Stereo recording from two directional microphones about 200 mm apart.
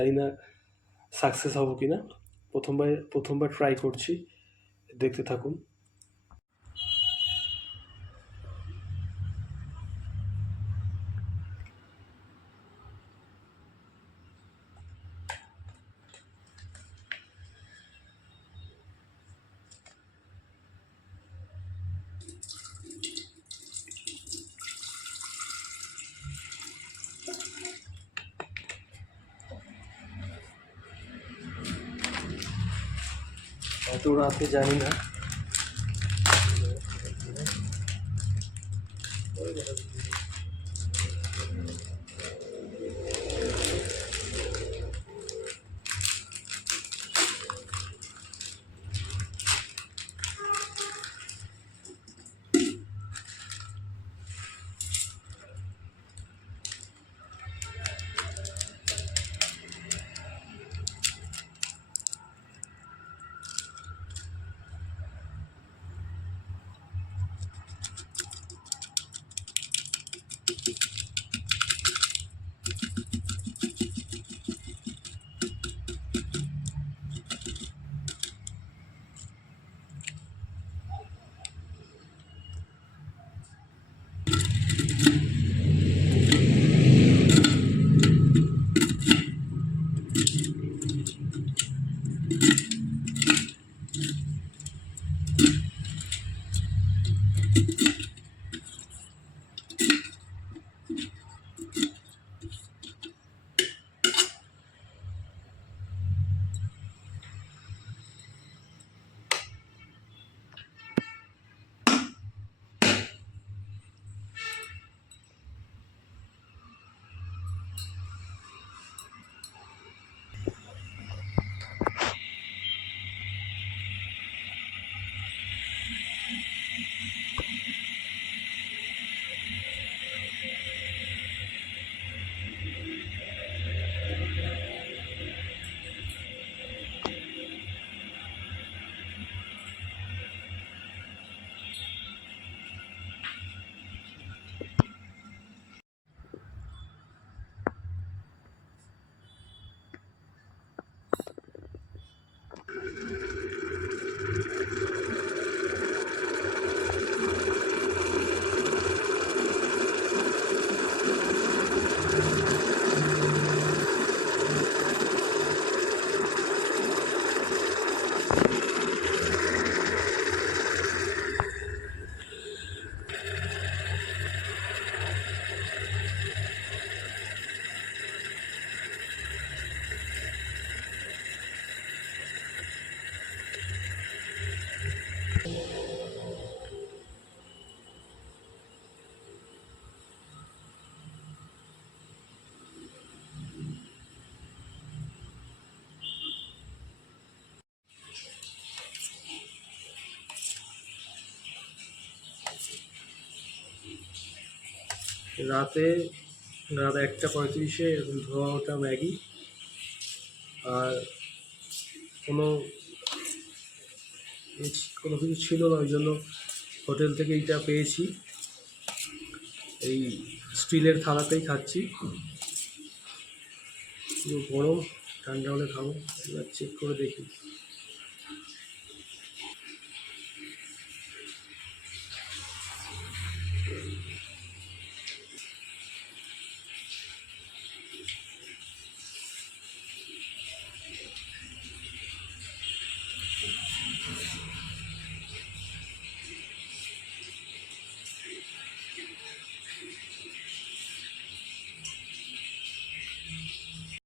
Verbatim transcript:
জানি না সাকসেস হব কি না, প্রথমবার প্রথমবার ট্রাই করছি, দেখতে থাকুন। এত রাতে জানি না রাতে রাত একটা পঁয়ত্রিশে এরকম ধোয়া ওঠা ম্যাগি, আর কোনো কোনো কিছু ছিল না, ওই জন্য হোটেল থেকে এইটা পেয়েছি, এই স্টিলের থালাতেই খাচ্ছি। পুরো গরম, ঠান্ডা হলে খাবো। এবার চেক করে দেখি।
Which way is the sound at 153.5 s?
20° right (ahead or behind).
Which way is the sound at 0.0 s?
10° right (ahead or behind).